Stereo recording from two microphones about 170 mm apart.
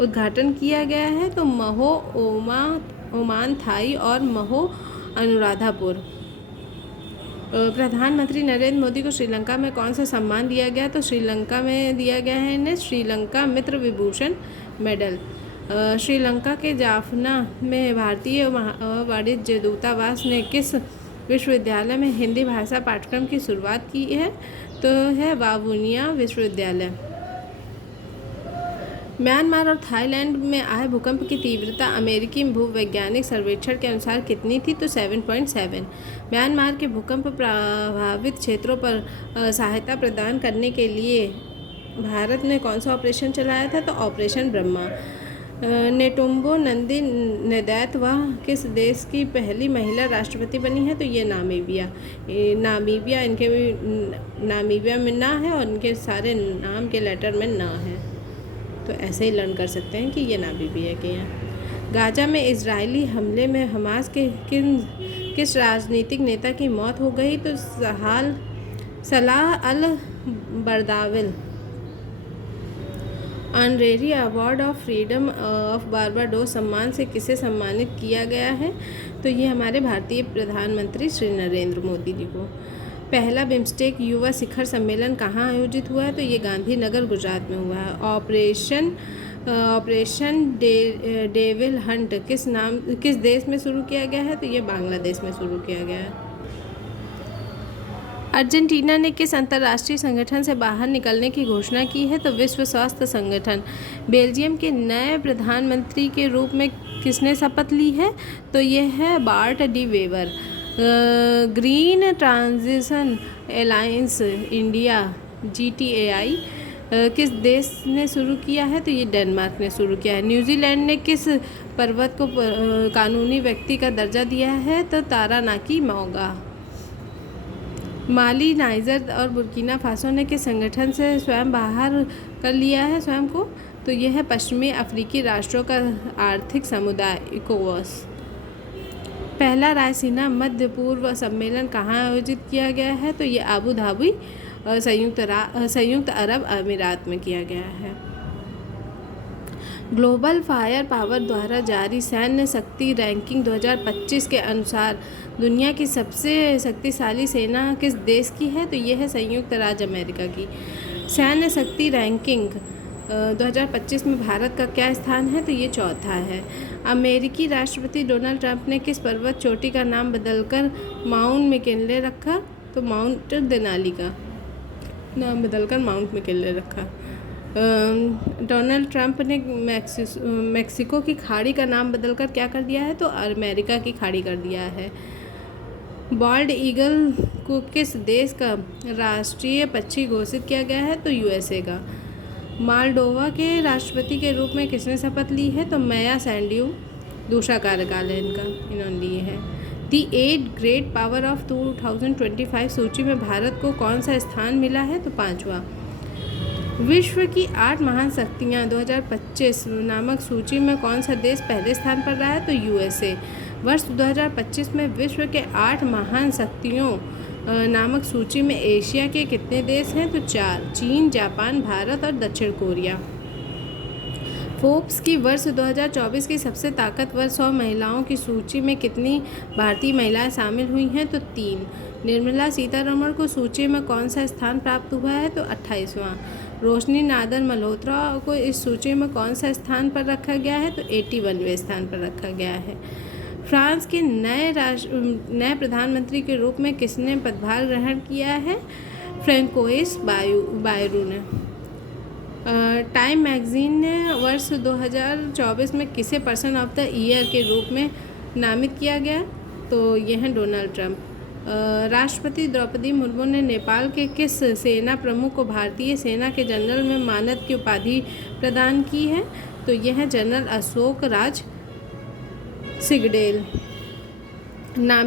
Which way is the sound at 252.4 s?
50° left (ahead or behind).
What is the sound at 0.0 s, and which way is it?
A woman's voice, 55° left (ahead or behind).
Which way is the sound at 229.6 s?
50° left (ahead or behind).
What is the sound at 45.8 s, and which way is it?
A woman's voice, 45° left (ahead or behind).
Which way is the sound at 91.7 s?
45° left (ahead or behind).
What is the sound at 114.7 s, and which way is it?
A woman's voice, 45° left (ahead or behind).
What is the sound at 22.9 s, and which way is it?
A woman's voice, 50° left (ahead or behind).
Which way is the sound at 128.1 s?
50° left (ahead or behind).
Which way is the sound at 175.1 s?
50° left (ahead or behind).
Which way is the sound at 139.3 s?
50° left (ahead or behind).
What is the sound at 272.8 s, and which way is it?
Speech, 50° left (ahead or behind).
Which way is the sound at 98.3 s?
55° left (ahead or behind).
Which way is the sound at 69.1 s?
45° left (ahead or behind).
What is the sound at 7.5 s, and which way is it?
A woman's voice, 50° left (ahead or behind).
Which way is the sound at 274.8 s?
50° left (ahead or behind).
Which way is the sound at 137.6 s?
45° left (ahead or behind).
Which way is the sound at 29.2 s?
50° left (ahead or behind).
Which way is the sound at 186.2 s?
50° left (ahead or behind).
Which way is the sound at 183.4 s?
50° left (ahead or behind).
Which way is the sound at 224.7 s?
50° left (ahead or behind).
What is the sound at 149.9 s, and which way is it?
A woman's voice, 45° left (ahead or behind).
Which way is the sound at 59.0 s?
45° left (ahead or behind).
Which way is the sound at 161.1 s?
50° left (ahead or behind).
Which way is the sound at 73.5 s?
45° left (ahead or behind).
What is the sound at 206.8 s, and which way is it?
A woman's voice, 50° left (ahead or behind).